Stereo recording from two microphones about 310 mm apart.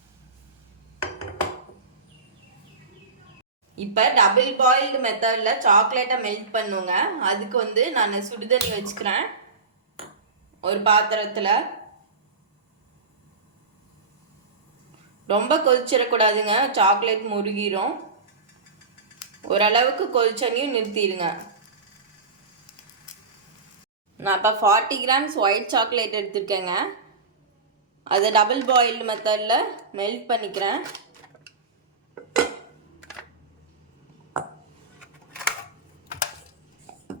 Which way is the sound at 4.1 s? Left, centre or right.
Right.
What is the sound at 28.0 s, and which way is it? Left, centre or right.
A woman's voice, centre.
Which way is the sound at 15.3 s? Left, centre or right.
Centre.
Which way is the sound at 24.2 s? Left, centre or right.
Centre.